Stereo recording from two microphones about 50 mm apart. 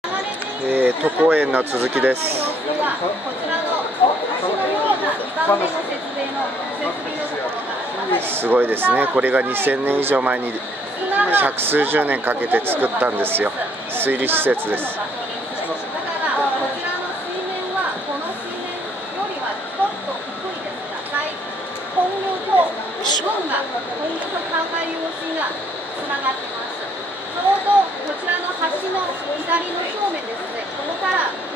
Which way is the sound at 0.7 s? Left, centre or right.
Right.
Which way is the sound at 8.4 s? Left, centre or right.
Right.